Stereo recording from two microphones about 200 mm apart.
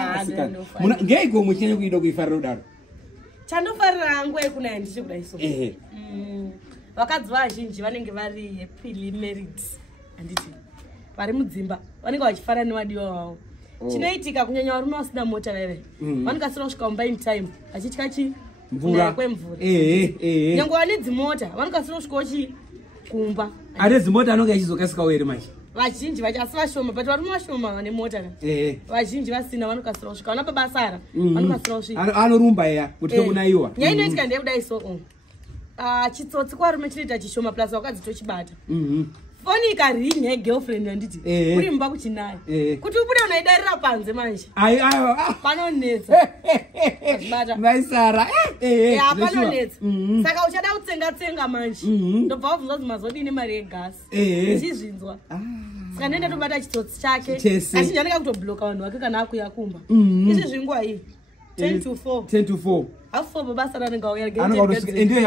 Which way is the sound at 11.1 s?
Centre (ahead or behind).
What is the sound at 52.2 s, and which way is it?
A woman's voice, 5° right (ahead or behind).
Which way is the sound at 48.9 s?
Centre (ahead or behind).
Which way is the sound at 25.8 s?
Centre (ahead or behind).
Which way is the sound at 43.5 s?
Centre (ahead or behind).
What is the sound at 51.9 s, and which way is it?
Speech, 15° right (ahead or behind).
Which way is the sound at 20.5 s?
Centre (ahead or behind).